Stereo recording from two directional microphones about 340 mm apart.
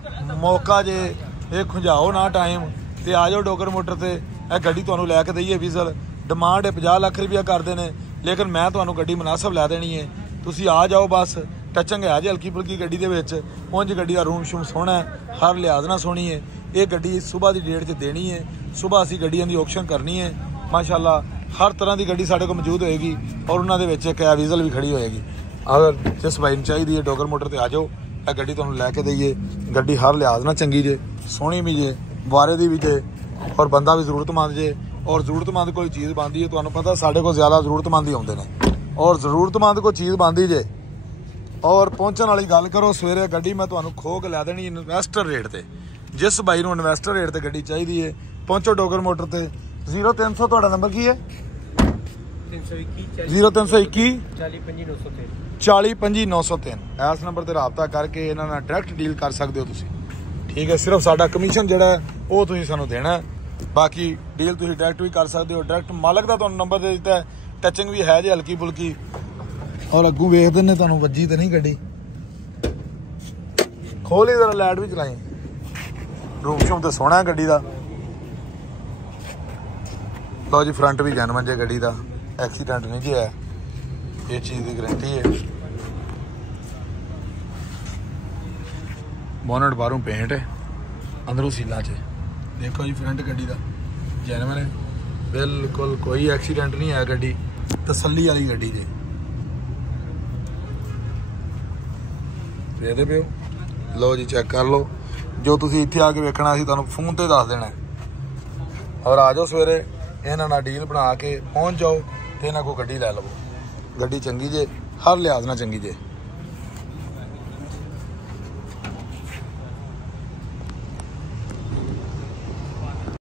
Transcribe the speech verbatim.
मौका जे ये खुंजाओ ना टाइम तो आ जाओ डोगर मोटर से यह गड्डी तुहानूं लैके दईए विजल डिमांड है पचास लाख रुपया करते हैं लेकिन मैं तुहानूं गड्डी मुनासिब लै देनी है तुसीं आ जाओ बस टचिंग है जी हल्की फुल्की गड्डी दे विच उंज गड्डी का रूम शूम सोहना है हर लिहाज नाल सोहनी है ये गड्डी सुबह की डेट च देनी है सुबह असीं गड्डियां दी ऑप्शन करनी है माशाअल्लाह हर तरह की गड्डी साडे कोल मौजूद होएगी और उन्होंने विच एक विजल भी खड़ी होएगी अगर जिस भाई नूं चाहिदी है डोगर मोटर ते आ जाओ यह गड्डी तुहानूं लैके दईए गड्डी हर लिहाज नाल चंगी जे सोहनी भी जे वारे दी भी जे और बंदा भी जरूरतमंद जे और जरूरतमंद कोई चीज़ बनती है तो पता साढ़े को ज़्यादा जरूरतमंद ही आते हैं और जरूरतमंद कोई चीज़ बनती जे और पहुँचने वाली गल करो सवेरे गड्डी मैं तुम्हें खो के लै देनी इन्वेस्टर रेट पर जिस भाई को इन्वेस्टर रेट पर गड्डी चाहिए है पहुँचो डोगर मोटर पर जीरो तीन सौ तुहाडा नंबर की है जीरो तीन सौ इक्की चाली पंजी नौ सौ तीन इस नंबर पर राबता करके इन्होंने डायरैक्ट डील कर सकते हो तुसीं ठीक है सिर्फ साडा कमीशन जिहड़ा है वो तुसीं सानूं देना है बाकी डील तुसीं डायरैक्ट भी कर सकते हो डायरैक्ट मालक का तुहानूं नंबर दे दिता है टचिंग भी है जी हल्की फुल्की और अगू वेख देने तुहानूं वज्जी तो नहीं गड्डी खोली जरा लाइट भी चलाई रूम शूम तो सोहना है गड्डी का लो जी फ्रंट भी जैनवन जे गड्डी का एक्सीडेंट नहीं जी है ये चीज़ की गारंटी है बोनट बाहरों पेंट है अंदरों सीला च देखो जी फ्रंट गड्डी का जैनवन है बिल्कुल कोई एक्सीडेंट नहीं है गड्डी तसल्ली वाली गड्डी जे दे पे लो जी चेक कर लो जो तुसीं इत्थे आके वेखना असीं तुहानूं फोन ते दस देना और आ जाओ सवेरे इन्हां नाल डील बना के पहुँच जाओ तो इन्हां कोल गड्डी लै लवो गड्डी चंगी जे हर लिहाज नाल चंगी जे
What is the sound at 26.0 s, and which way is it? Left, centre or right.
A man's voice, centre.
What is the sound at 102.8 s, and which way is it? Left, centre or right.
A man's voice, centre.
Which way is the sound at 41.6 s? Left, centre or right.
Centre.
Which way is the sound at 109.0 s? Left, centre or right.
Centre.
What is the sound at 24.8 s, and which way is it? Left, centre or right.
A man's voice, centre.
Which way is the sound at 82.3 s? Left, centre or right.
Centre.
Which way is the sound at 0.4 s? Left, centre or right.
Centre.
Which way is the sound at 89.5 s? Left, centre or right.
Centre.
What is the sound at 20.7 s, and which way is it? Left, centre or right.
A man's voice, centre.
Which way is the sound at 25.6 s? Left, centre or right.
Centre.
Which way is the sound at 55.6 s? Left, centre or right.
Centre.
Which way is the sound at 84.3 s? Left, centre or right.
Centre.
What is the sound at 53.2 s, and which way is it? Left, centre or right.
Speech, centre.